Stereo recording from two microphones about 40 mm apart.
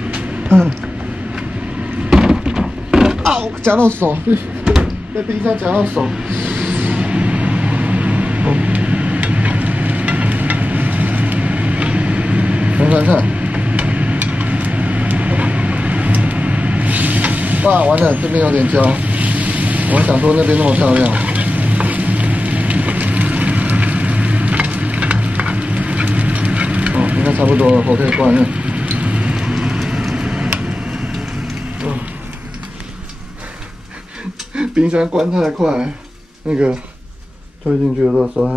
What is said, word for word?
嗯。啊！我夹到手，在冰箱夹到手。哦。看看看。哇，完了，这边有点焦。我想说那边那么漂亮。 应该差不多了，我可以关了。哦，冰箱关太快，那个推进去的时候还。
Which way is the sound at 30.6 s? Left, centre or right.
Right.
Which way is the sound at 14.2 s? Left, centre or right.
Right.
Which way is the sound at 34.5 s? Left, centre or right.
Right.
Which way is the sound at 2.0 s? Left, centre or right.
Centre.